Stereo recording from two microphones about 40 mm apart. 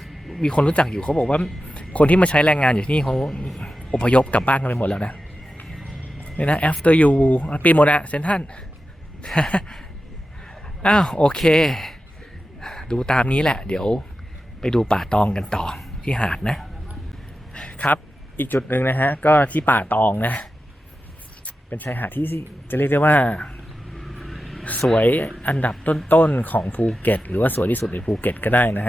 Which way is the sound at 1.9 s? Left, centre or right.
Left.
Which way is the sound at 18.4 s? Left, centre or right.
Left.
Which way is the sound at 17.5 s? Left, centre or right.
Left.